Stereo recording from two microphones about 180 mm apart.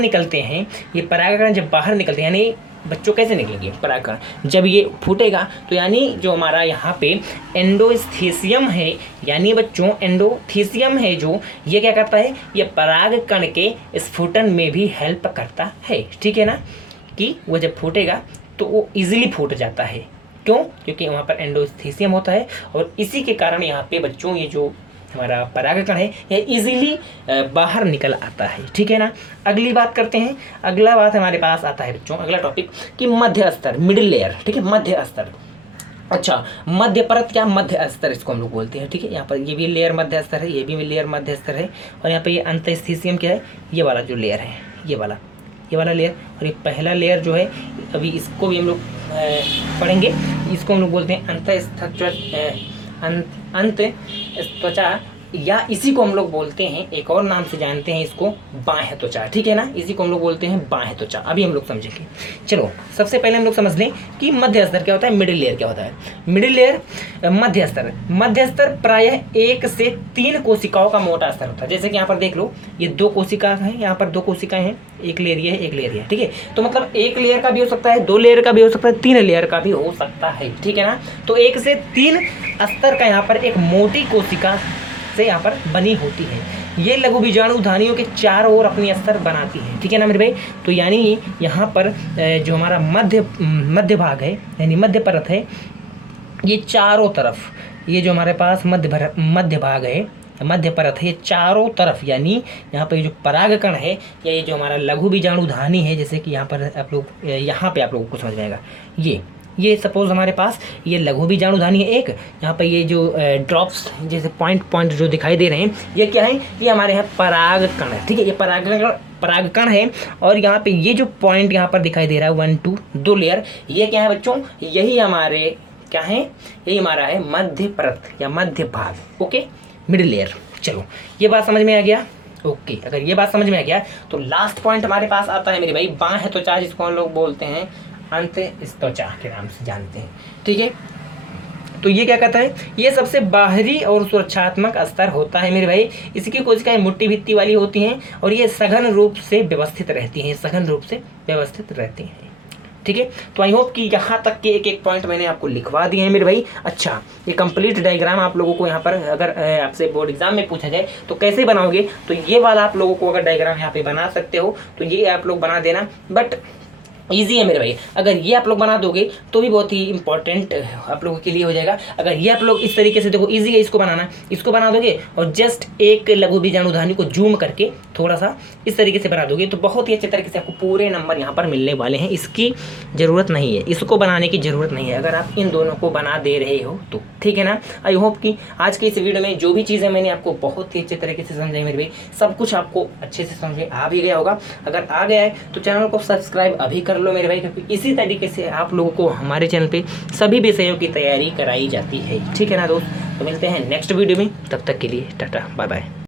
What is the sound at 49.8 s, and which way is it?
Speech, 40° right (ahead or behind).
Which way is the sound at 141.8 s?
60° right (ahead or behind).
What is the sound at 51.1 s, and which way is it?
A woman's voice, 35° right (ahead or behind).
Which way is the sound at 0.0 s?
50° right (ahead or behind).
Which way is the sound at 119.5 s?
60° right (ahead or behind).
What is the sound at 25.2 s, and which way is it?
Speech, 50° right (ahead or behind).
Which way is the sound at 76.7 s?
25° right (ahead or behind).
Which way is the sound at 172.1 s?
45° right (ahead or behind).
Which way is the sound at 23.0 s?
50° right (ahead or behind).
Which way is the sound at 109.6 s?
45° right (ahead or behind).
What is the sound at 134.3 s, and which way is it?
Speech, 20° right (ahead or behind).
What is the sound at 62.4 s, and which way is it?
Speech, 60° right (ahead or behind).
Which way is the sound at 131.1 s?
50° right (ahead or behind).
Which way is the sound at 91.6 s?
50° right (ahead or behind).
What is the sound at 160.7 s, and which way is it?
A woman's voice, 15° right (ahead or behind).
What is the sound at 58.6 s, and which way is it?
Speech, 20° right (ahead or behind).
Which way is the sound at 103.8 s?
30° right (ahead or behind).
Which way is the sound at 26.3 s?
25° right (ahead or behind).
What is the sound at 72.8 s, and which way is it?
A woman's voice, 45° right (ahead or behind).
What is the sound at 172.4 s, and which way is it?
Speech, 65° right (ahead or behind).